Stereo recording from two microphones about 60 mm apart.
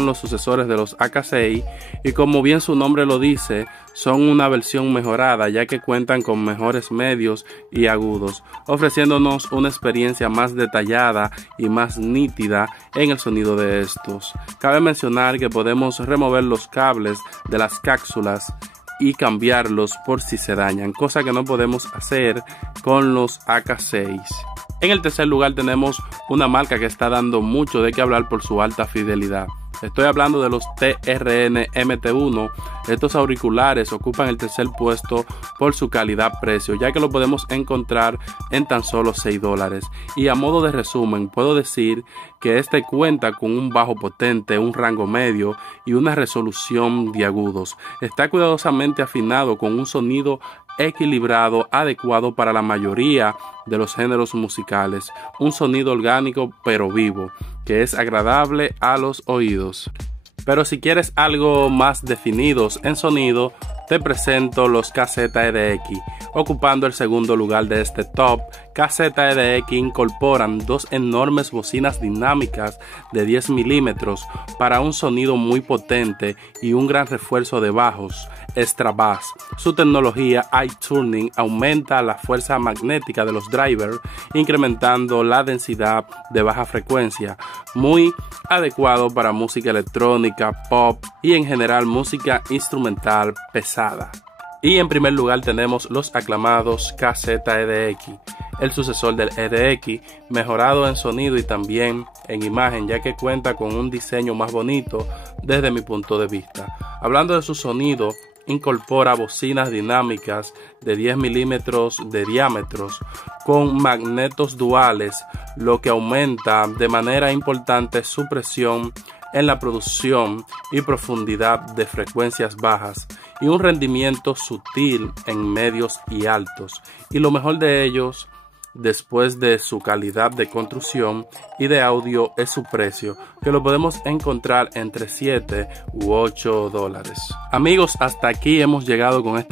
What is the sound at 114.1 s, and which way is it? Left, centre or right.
Speech, right.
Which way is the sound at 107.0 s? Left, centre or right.
Right.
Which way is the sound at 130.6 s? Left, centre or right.
Right.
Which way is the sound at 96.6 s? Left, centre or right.
Right.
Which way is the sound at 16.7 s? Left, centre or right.
Right.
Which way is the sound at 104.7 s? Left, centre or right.
Centre.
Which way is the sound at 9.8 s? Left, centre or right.
Centre.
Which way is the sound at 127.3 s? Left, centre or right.
Right.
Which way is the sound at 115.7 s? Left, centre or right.
Right.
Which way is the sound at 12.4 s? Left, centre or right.
Centre.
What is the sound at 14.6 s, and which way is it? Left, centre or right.
Speech, right.